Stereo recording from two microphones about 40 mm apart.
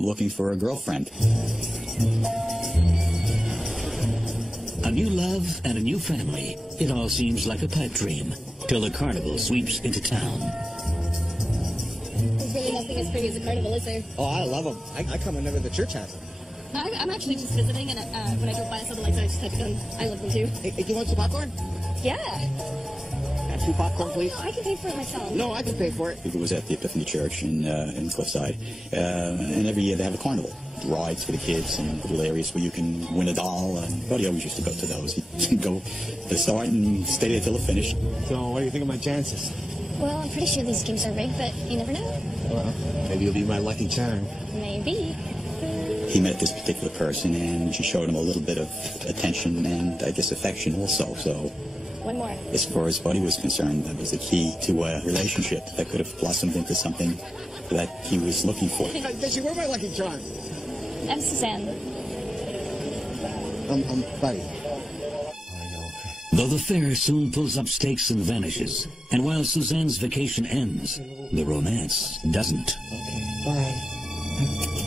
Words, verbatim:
looking for a girlfriend. A new love and a new family. It all seems like a pipe dream, till the carnival sweeps into town. There's really nothing as pretty as a carnival, is there? Oh, I love them. I, I come whenever the church has them. I, I'm actually just visiting, and uh, when I drove by and saw the lights, I just had to go. I love them too. Hey, hey, you want some popcorn? Yeah. Got two popcorn, oh, please? No, I can pay for it myself. No, I can pay for it. It was at the Epiphany Church in, uh, in Cliffside, uh, and every year they have a carnival. Rides for the kids and little areas where you can win a doll, and Buddy always used to go to those. He'd go to the start and stay there till it finished. So what do you think of my chances? Well, I'm pretty sure these games are rigged, but you never know. Well, maybe you'll be my lucky charm. Maybe. He met this particular person, and she showed him a little bit of attention and, I guess, affection also, so... One more. As far as Buddy was concerned, that was the key to a relationship that could have blossomed into something that he was looking for. Does she wear my lucky charm? I'm Suzanne. I'm, I'm Buddy. Though the fair soon pulls up stakes and vanishes, and while Suzanne's vacation ends, the romance doesn't. Okay, bye.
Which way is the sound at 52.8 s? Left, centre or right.
Centre.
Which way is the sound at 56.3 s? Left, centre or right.
Centre.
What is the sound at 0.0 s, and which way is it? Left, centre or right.
Speech, centre.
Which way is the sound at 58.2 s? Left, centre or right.
Centre.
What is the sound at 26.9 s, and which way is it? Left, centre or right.
Speech, centre.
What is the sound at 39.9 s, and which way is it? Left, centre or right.
Speech, centre.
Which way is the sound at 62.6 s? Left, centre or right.
Centre.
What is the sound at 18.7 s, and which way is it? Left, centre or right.
Speech, centre.